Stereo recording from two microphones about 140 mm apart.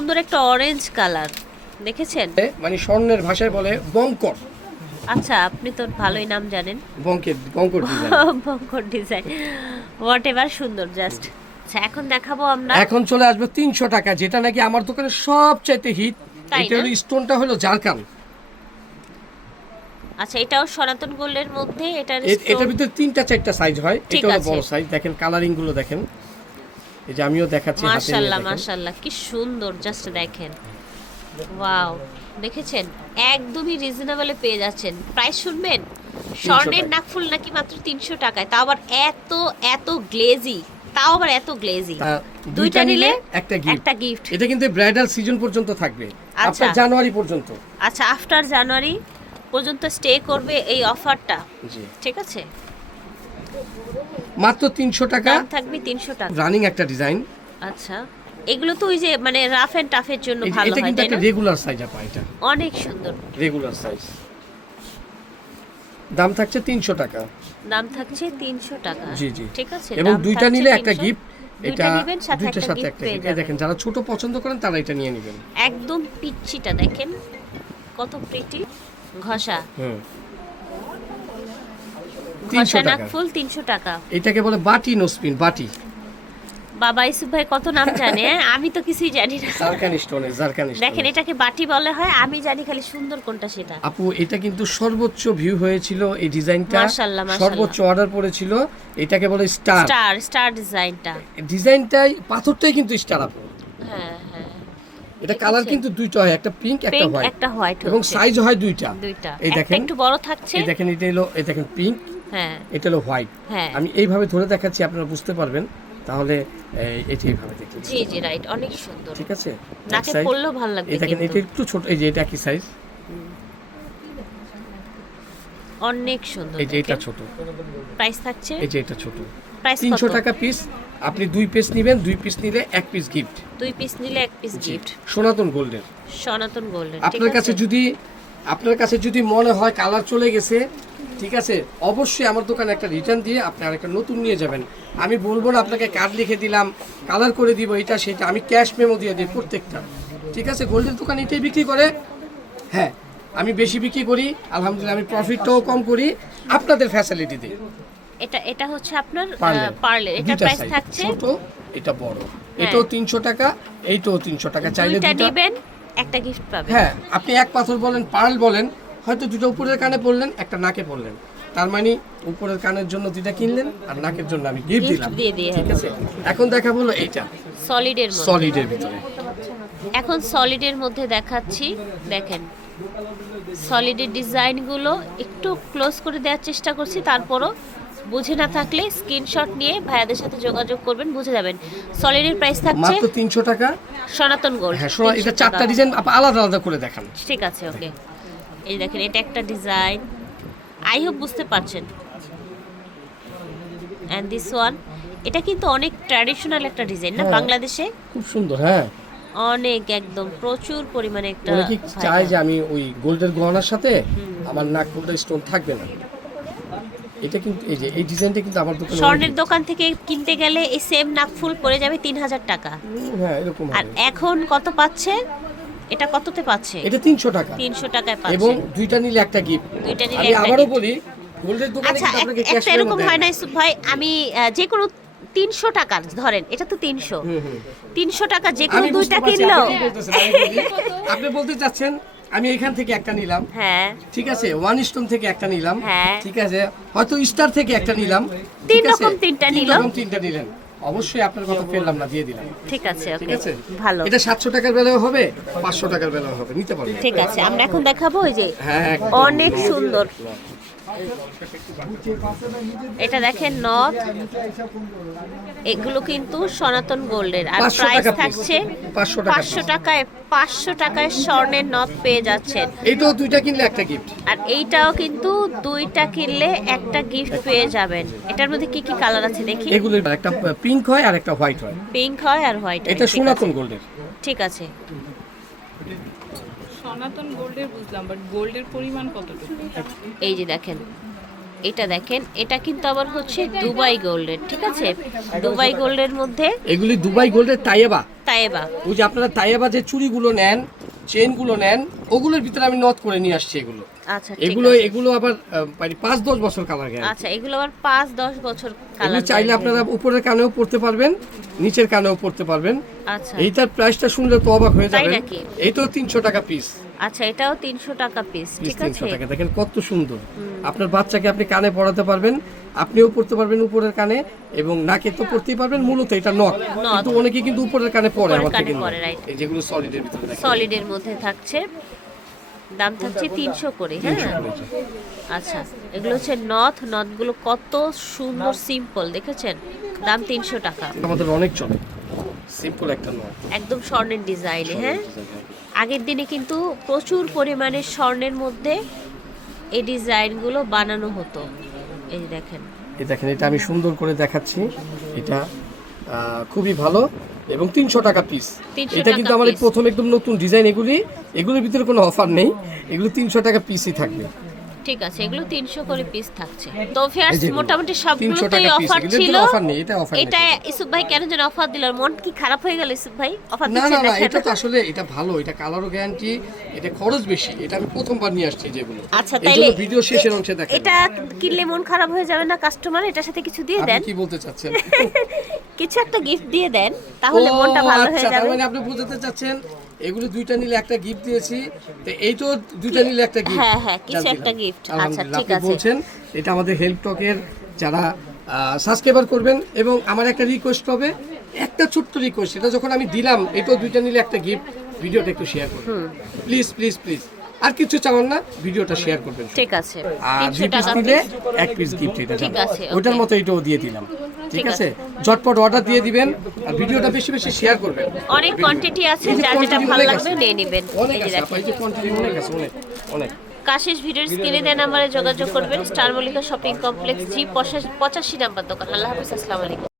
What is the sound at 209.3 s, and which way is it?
Speech, centre (ahead or behind).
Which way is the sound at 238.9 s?
15° right (ahead or behind).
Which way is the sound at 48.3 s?
15° right (ahead or behind).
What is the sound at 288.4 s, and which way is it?
Speech, 50° right (ahead or behind).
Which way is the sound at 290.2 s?
5° right (ahead or behind).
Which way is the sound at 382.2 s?
15° right (ahead or behind).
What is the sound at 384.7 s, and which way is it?
Speech, 15° right (ahead or behind).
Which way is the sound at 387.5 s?
10° right (ahead or behind).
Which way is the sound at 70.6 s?
10° right (ahead or behind).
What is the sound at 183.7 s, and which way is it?
A woman's voice, 5° right (ahead or behind).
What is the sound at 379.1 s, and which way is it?
Speech, 45° right (ahead or behind).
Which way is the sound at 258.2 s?
20° right (ahead or behind).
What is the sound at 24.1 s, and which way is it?
Speech, centre (ahead or behind).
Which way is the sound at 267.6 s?
15° right (ahead or behind).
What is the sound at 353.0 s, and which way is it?
Speech, 15° right (ahead or behind).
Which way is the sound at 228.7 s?
25° right (ahead or behind).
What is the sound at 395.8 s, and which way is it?
A man's voice, 15° right (ahead or behind).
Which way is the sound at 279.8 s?
20° right (ahead or behind).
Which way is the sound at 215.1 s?
30° right (ahead or behind).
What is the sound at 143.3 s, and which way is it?
Speech, 10° right (ahead or behind).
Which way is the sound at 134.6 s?
10° right (ahead or behind).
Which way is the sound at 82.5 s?
5° right (ahead or behind).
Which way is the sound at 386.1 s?
30° right (ahead or behind).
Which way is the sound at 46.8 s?
15° right (ahead or behind).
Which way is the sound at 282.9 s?
15° right (ahead or behind).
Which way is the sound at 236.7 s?
10° right (ahead or behind).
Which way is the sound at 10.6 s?
20° right (ahead or behind).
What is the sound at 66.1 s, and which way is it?
A woman's voice, 10° right (ahead or behind).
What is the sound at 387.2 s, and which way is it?
A woman's voice, 30° right (ahead or behind).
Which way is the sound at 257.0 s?
60° right (ahead or behind).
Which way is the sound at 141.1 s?
10° left (ahead or behind).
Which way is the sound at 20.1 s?
Centre (ahead or behind).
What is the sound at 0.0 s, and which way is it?
A woman's voice, 5° right (ahead or behind).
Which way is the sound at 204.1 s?
Centre (ahead or behind).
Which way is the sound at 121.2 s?
15° right (ahead or behind).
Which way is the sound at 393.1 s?
Centre (ahead or behind).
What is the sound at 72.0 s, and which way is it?
A woman's voice, 20° right (ahead or behind).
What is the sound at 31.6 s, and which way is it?
A woman's voice, 10° left (ahead or behind).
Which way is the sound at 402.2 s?
Centre (ahead or behind).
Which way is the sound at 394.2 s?
45° right (ahead or behind).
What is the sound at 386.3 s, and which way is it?
A woman's voice, 55° right (ahead or behind).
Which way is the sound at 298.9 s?
15° right (ahead or behind).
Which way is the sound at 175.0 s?
40° right (ahead or behind).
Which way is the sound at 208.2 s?
35° right (ahead or behind).